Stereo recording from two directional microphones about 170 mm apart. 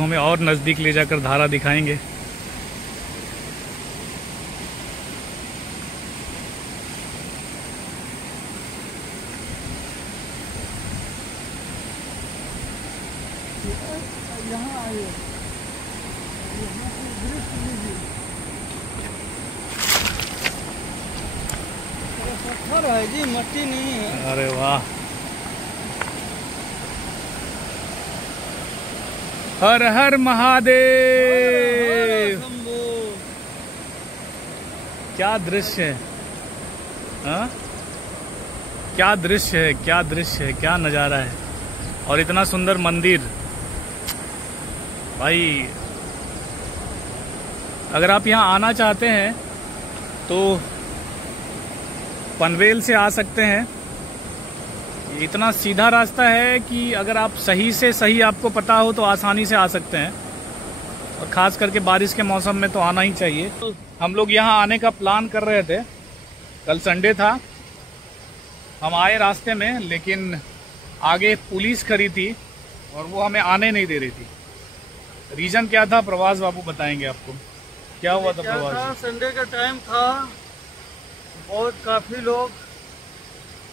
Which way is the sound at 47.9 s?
15° left (ahead or behind).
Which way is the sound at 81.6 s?
15° left (ahead or behind).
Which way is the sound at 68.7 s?
5° left (ahead or behind).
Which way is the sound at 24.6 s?
15° left (ahead or behind).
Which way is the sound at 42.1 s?
10° left (ahead or behind).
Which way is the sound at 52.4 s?
15° left (ahead or behind).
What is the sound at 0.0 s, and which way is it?
Speech, centre (ahead or behind).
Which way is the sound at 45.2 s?
15° left (ahead or behind).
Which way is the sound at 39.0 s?
10° left (ahead or behind).